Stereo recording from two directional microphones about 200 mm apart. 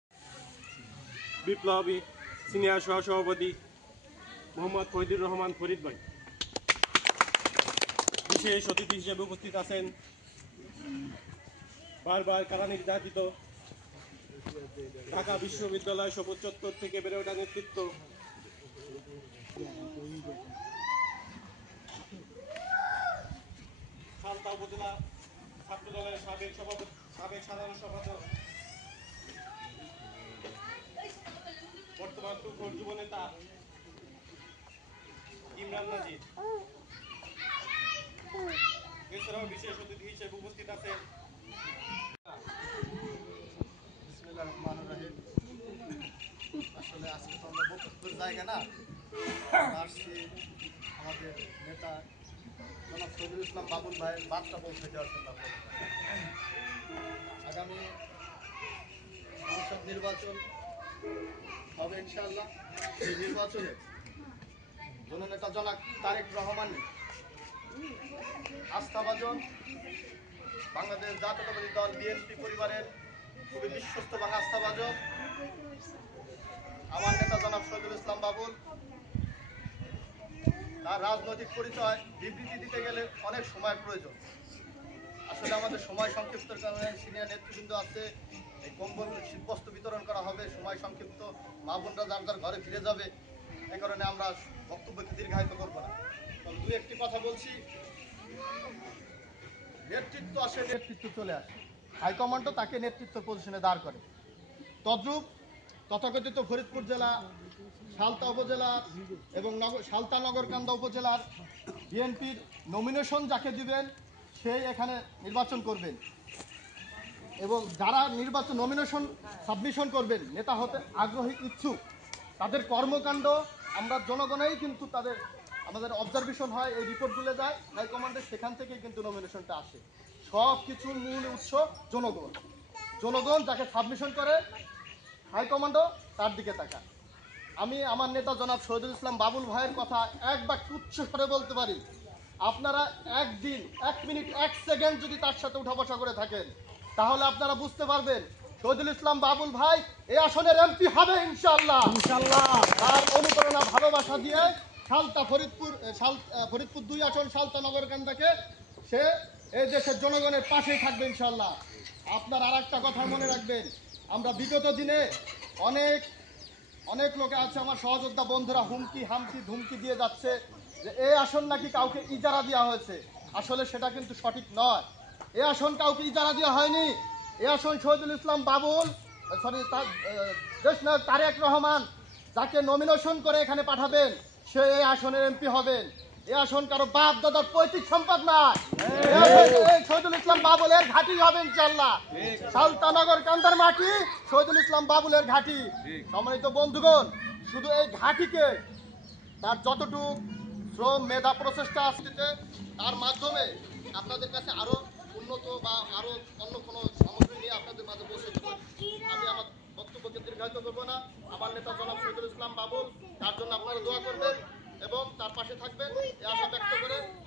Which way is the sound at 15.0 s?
40° left (ahead or behind).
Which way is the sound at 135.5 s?
25° right (ahead or behind).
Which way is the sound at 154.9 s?
50° right (ahead or behind).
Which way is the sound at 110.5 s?
25° right (ahead or behind).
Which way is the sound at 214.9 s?
5° right (ahead or behind).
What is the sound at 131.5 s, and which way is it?
A man's voice, 20° right (ahead or behind).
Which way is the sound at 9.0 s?
30° left (ahead or behind).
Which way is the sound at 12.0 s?
45° left (ahead or behind).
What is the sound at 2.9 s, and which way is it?
A man's voice, 5° right (ahead or behind).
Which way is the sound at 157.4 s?
40° right (ahead or behind).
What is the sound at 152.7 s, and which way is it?
Run, 20° right (ahead or behind).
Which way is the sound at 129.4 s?
20° right (ahead or behind).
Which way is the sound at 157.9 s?
50° right (ahead or behind).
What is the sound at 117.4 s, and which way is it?
A man's voice, 20° right (ahead or behind).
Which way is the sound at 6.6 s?
40° right (ahead or behind).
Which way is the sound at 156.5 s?
65° right (ahead or behind).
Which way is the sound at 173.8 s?
20° right (ahead or behind).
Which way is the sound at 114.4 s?
20° right (ahead or behind).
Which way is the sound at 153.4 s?
15° right (ahead or behind).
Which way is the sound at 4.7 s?
25° right (ahead or behind).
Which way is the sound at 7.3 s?
30° right (ahead or behind).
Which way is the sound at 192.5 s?
Centre (ahead or behind).